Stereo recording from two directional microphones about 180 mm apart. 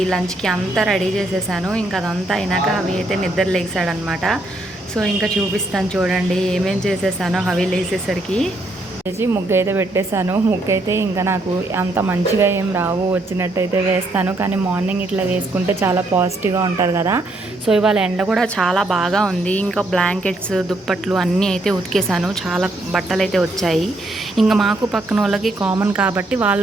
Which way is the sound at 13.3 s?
15° right (ahead or behind).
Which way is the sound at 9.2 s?
15° right (ahead or behind).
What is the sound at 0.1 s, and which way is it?
Speech, centre (ahead or behind).